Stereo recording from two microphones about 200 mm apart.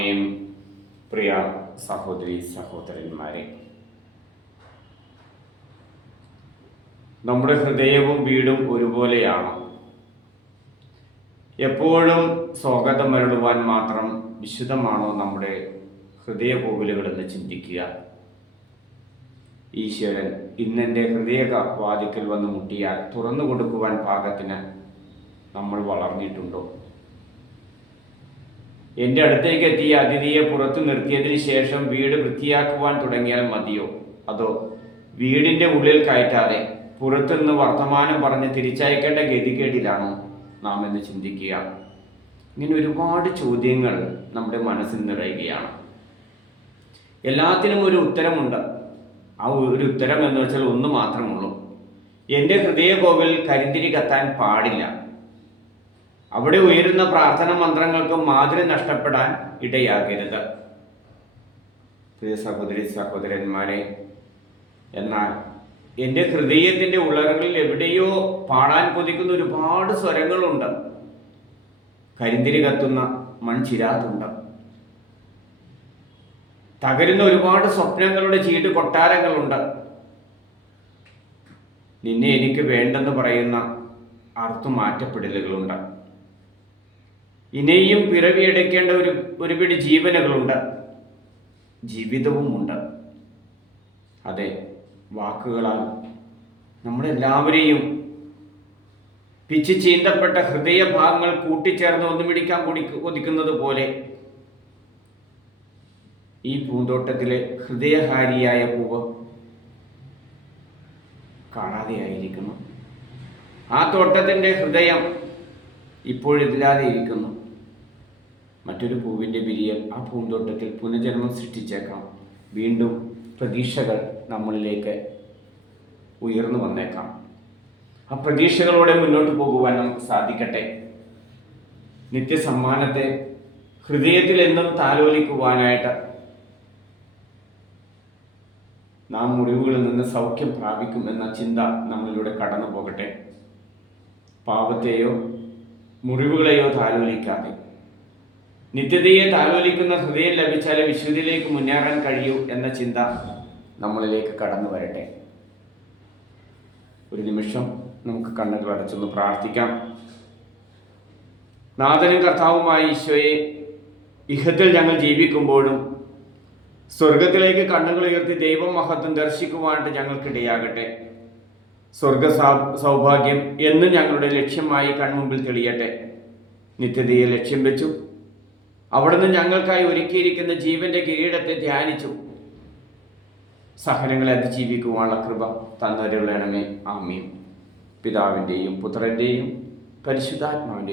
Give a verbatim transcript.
പ്രിയ സഹോദരി സഹോദരന്മാരെ, നമ്മുടെ ഹൃദയവും വീടും ഒരുപോലെയാണ്. എപ്പോഴും സ്വാഗതമരുളുവാൻ മാത്രം വിശുദ്ധമാണോ നമ്മുടെ ഹൃദയകോവിലുകളെന്ന് ചിന്തിക്കുക. ഈശ്വരൻ ഇന്നെൻ്റെ ഹൃദയ വാതിക്കൽ വന്ന് മുട്ടിയാൽ തുറന്നു കൊടുക്കുവാൻ പാകത്തിന് നമ്മൾ വളർന്നിട്ടുണ്ടോ? എൻ്റെ അടുത്തേക്ക് എത്തിയ അതിഥിയെ പുറത്തു നിർത്തിയതിന് ശേഷം വീട് വൃത്തിയാക്കുവാൻ തുടങ്ങിയാൽ മതിയോ? അതോ വീടിൻ്റെ ഉള്ളിൽ കയറ്റാതെ പുറത്തുനിന്ന് വർത്തമാനം പറഞ്ഞ് തിരിച്ചയക്കേണ്ട ഗതികേടിലാണോ നാം എന്ന് ചിന്തിക്കുക. ഇങ്ങനെ ഒരുപാട് ചോദ്യങ്ങൾ നമ്മുടെ മനസ്സിൽ നിറയുകയാണ്. എല്ലാത്തിനും ഒരു ഉത്തരമുണ്ട്. ആ ഒരു ഉത്തരം എന്ന് വെച്ചാൽ ഒന്ന് മാത്രമുള്ളൂ. എൻ്റെ ഹൃദയകോവിൽ കരിന്തിരി കത്താൻ പാടില്ല. അവിടെ ഉയരുന്ന പ്രാർത്ഥന മന്ത്രങ്ങൾക്ക് മാധുര്യം നഷ്ടപ്പെടാൻ ഇടയാകരുത്. പ്രിയ സഹോദരി സഹോദരന്മാരെ, എന്നാൽ എൻ്റെ ഹൃദയത്തിൻ്റെ ഉള്ളറകളിൽ എവിടെയോ പാടാൻ കൊതിക്കുന്ന ഒരുപാട് സ്വരങ്ങളുണ്ട്. കരിന്തിരി കത്തുന്ന മൺചിരാതുണ്ട്. തകരുന്ന ഒരുപാട് സ്വപ്നങ്ങളുടെ ചീട്ട് കൊട്ടാരങ്ങളുണ്ട്. നിന്നെ എനിക്ക് വേണ്ടെന്ന് പറയുന്ന അർത്തു മാറ്റപ്പെടലുകളുണ്ട്. ഇനിയും പിറവിയെടുക്കേണ്ട ഒരു ഒരുപിടി ജീവനുകളുണ്ട്, ജീവിതവുമുണ്ട്. അതെ, വാക്കുകളാൽ നമ്മളെല്ലാവരെയും പിച്ച് ചീന്തപ്പെട്ട ഹൃദയഭാഗങ്ങൾ കൂട്ടിച്ചേർന്ന് ഒന്നു പിടിക്കാൻ കൊടി കൊതിക്കുന്നത് പോലെ ഈ പൂന്തോട്ടത്തിലെ ഹൃദയഹാരിയായ പൂവ് കാണാതെയായിരിക്കുന്നു. ആ തോട്ടത്തിൻ്റെ ഹൃദയം ഇപ്പോഴില്ലാതെ ഇരിക്കുന്നു. മറ്റൊരു പൂവിൻ്റെ വിരിയൽ ആ പൂന്തോട്ടത്തിൽ പുനർജന്മം സൃഷ്ടിച്ചേക്കാം. വീണ്ടും പ്രതീക്ഷകൾ നമ്മളിലേക്ക് ഉയർന്നു വന്നേക്കാം. ആ പ്രതീക്ഷകളോടെ മുന്നോട്ട് പോകുവാൻ നമുക്ക് സാധിക്കട്ടെ. നിത്യസമ്മാനത്തെ ഹൃദയത്തിൽ എന്നും താലോലിക്കുവാനായിട്ട് നാം മുറിവുകളിൽ നിന്ന് സൗഖ്യം പ്രാപിക്കും എന്ന ചിന്ത നമ്മളിലൂടെ കടന്നു പോകട്ടെ. പാപത്തെയോ മുറിവുകളെയോ താലോലിക്കാതെ നിത്യതയെ താലോലിക്കുന്ന ഹൃദയം ലഭിച്ചാലേ വിശുദ്ധിയിലേക്ക് മുന്നേറാൻ കഴിയൂ എന്ന ചിന്ത നമ്മളിലേക്ക് കടന്നു വരട്ടെ. ഒരു നിമിഷം നമുക്ക് കണ്ണുകൾ അടച്ചൊന്ന് പ്രാർത്ഥിക്കാം. നാഥനും കർത്താവുമായ ഈശോയെ, ഇഹത്തിൽ ഞങ്ങൾ ജീവിക്കുമ്പോഴും സ്വർഗത്തിലേക്ക് കണ്ണുകൾ ഉയർത്തി ദൈവമഹത്വം ദർശിക്കുവാനായിട്ട് ഞങ്ങൾക്കിടയാകട്ടെ. സ്വർഗ സൗഭാഗ്യം എന്നും ഞങ്ങളുടെ ലക്ഷ്യമായി കൺമുമ്പിൽ തെളിയട്ടെ. നിത്യതയെ ലക്ഷ്യം വെച്ചു അവിടുന്ന് ഞങ്ങൾക്കായി ഒരുക്കിയിരിക്കുന്ന ജീവന്റെ കിരീടത്തെ ധ്യാനിച്ചു സഹനങ്ങളെ അതിജീവിക്കുവാനുള്ള കൃപ തന്നരുളണമേ. ആമീൻ. പിതാവിൻ്റെയും പുത്രൻ്റെയും പരിശുദ്ധാത്മാവിൻ്റെയും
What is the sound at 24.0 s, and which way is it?
A man's voice, 30° right (ahead or behind).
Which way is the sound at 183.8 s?
25° right (ahead or behind).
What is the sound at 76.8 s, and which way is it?
A man's voice, 30° right (ahead or behind).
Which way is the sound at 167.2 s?
20° right (ahead or behind).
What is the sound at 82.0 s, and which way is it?
A man's voice, 25° right (ahead or behind).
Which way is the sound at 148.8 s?
30° right (ahead or behind).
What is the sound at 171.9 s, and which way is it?
A man's voice, 20° right (ahead or behind).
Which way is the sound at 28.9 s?
25° right (ahead or behind).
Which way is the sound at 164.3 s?
20° right (ahead or behind).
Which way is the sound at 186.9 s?
25° right (ahead or behind).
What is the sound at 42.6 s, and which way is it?
A man's voice, 25° right (ahead or behind).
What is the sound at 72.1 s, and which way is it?
A man's voice, 30° right (ahead or behind).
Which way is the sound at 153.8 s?
20° right (ahead or behind).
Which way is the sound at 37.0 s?
30° right (ahead or behind).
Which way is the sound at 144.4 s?
30° right (ahead or behind).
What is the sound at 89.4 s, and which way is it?
A man's voice, 25° right (ahead or behind).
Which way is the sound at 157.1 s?
30° right (ahead or behind).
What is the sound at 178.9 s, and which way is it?
A man's voice, 25° right (ahead or behind).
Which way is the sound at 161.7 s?
25° right (ahead or behind).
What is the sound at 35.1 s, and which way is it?
A man's voice, 25° right (ahead or behind).